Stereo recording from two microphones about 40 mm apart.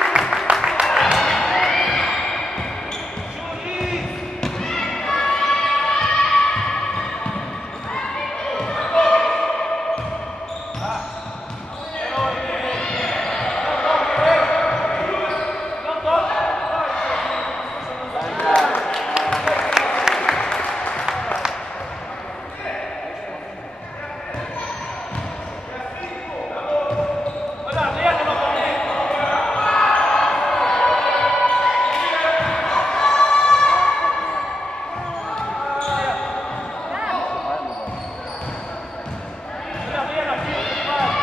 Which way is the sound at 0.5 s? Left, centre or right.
Right.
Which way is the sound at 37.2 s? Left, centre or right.
Centre.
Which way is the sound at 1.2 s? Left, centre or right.
Centre.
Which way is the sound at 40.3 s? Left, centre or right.
Centre.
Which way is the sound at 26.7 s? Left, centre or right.
Left.